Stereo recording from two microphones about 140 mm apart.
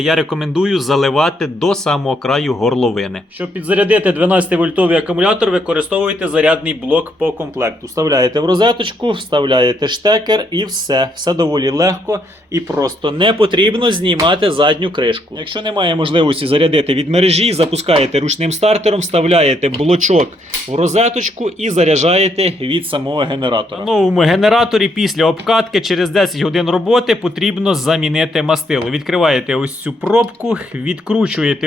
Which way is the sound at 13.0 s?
35° right (ahead or behind).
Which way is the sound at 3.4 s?
10° right (ahead or behind).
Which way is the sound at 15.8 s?
35° right (ahead or behind).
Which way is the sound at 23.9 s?
Centre (ahead or behind).